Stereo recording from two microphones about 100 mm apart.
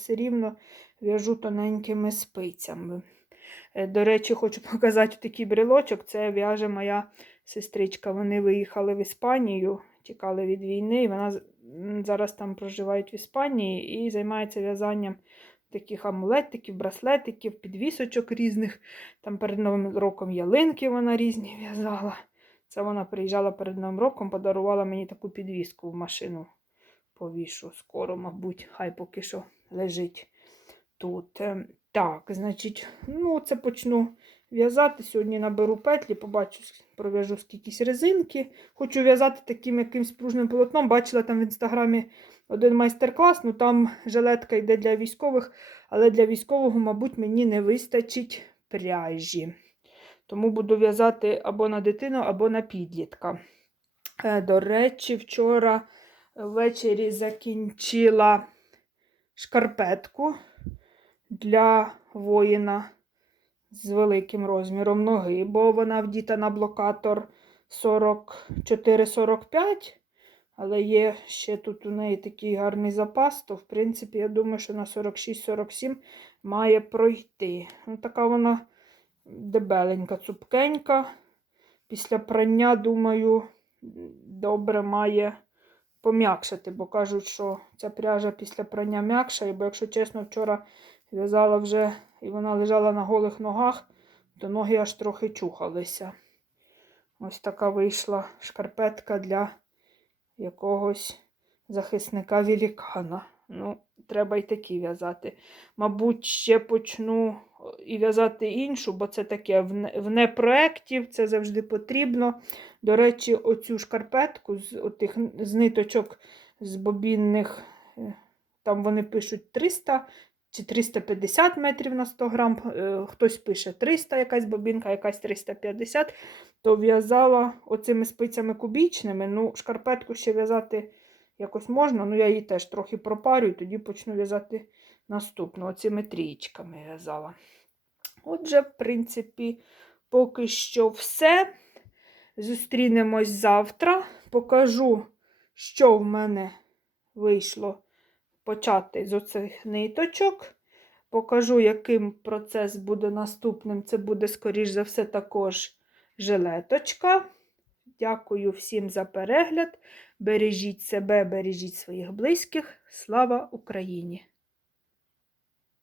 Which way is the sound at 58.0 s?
15° right (ahead or behind).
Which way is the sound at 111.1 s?
30° right (ahead or behind).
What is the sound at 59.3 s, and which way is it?
Speech, 45° right (ahead or behind).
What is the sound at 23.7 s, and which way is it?
Speech, 15° left (ahead or behind).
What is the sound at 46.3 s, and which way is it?
Speech, 60° right (ahead or behind).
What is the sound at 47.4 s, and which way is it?
Speech, 50° right (ahead or behind).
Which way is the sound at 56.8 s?
60° left (ahead or behind).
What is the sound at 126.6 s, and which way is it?
Speech, 60° right (ahead or behind).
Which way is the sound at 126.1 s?
40° right (ahead or behind).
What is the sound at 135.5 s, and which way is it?
Speech, 5° right (ahead or behind).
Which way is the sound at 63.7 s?
45° right (ahead or behind).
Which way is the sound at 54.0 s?
20° right (ahead or behind).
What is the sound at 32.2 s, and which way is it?
Speech, 40° right (ahead or behind).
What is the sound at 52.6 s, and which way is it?
Speech, centre (ahead or behind).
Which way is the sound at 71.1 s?
45° right (ahead or behind).